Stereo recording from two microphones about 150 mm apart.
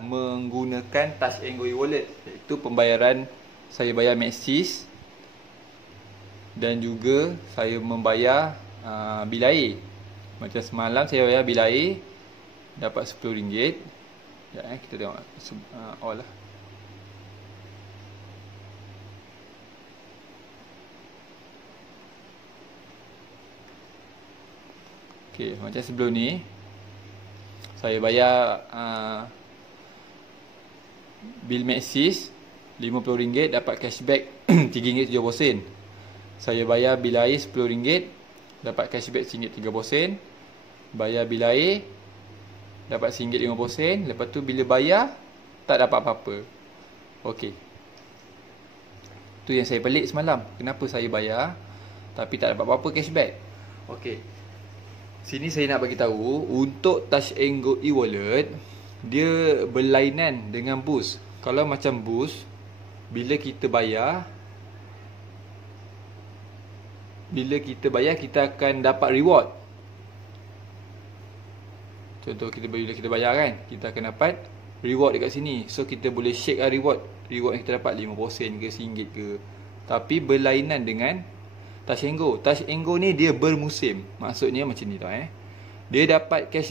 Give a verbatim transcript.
menggunakan Touch and Go e-wallet, iaitu pembayaran saya bayar Maxis dan juga saya membayar uh, bil air. Macam semalam saya bayar bil air dapat sepuluh ringgit. Ya, eh, kita tengok uh, all lah. Okey, macam sebelum ni saya bayar uh, bil Maxis lima puluh ringgit dapat cashback tiga ringgit tujuh sen. Saya bayar bil air sepuluh ringgit dapat cashback satu ringgit tiga sen. Bayar bil air dapat satu ringgit lima sen. Lepas tu bila bayar tak dapat apa-apa. Okey. Tu yang saya pelik semalam. Kenapa saya bayar tapi tak dapat apa-apa cashback? Okey. Sini saya nak bagi tahu untuk Touch and Go e-wallet dia berlainan dengan Boost. Kalau macam Boost, bila kita bayar Bila kita bayar kita akan dapat reward. Contoh kita bila kita bayar kan, kita akan dapat reward dekat sini. So kita boleh shake lah reward. Reward yang kita dapat lima sen ke satu ringgit ke. Tapi berlainan dengan Touch and Go. Touch and Go ni dia bermusim. Maksudnya macam ni tau eh. Dia dapat cash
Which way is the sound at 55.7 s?
25° right (ahead or behind).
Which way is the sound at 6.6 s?
30° right (ahead or behind).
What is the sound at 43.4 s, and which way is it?
Speech, 30° right (ahead or behind).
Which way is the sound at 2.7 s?
35° right (ahead or behind).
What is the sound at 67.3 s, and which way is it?
Speech, 45° right (ahead or behind).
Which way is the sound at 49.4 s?
30° right (ahead or behind).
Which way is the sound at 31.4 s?
35° right (ahead or behind).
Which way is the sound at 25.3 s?
30° right (ahead or behind).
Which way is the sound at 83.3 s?
40° right (ahead or behind).